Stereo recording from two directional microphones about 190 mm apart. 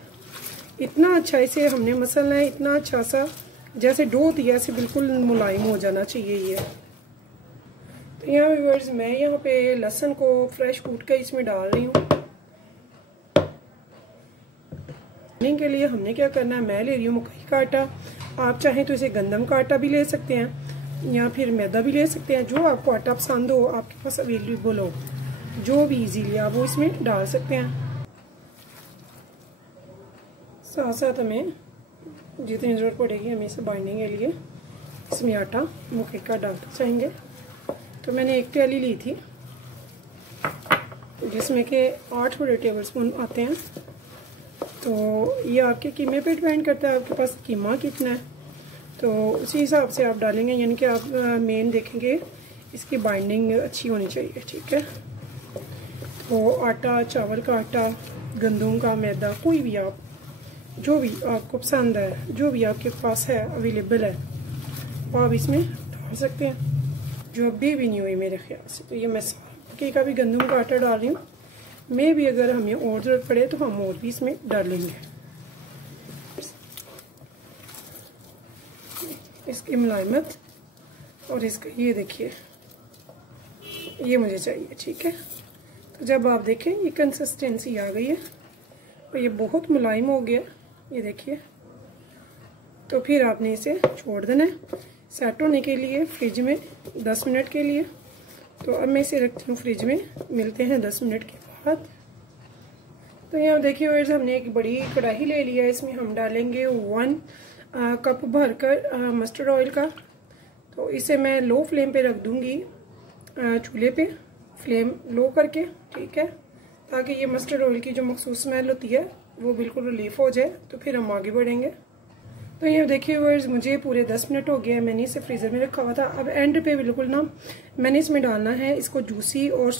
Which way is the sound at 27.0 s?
40° right (ahead or behind).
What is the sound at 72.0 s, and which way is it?
Speech, 40° right (ahead or behind).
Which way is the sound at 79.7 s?
50° right (ahead or behind).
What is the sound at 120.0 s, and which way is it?
Speech, 50° right (ahead or behind).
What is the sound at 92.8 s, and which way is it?
Speech, 50° right (ahead or behind).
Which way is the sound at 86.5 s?
50° right (ahead or behind).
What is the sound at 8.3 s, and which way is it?
Speech, 45° right (ahead or behind).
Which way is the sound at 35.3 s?
45° right (ahead or behind).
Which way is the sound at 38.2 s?
45° right (ahead or behind).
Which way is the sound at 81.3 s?
45° right (ahead or behind).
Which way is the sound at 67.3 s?
45° right (ahead or behind).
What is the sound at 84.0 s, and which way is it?
Speech, 45° right (ahead or behind).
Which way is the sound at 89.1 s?
50° right (ahead or behind).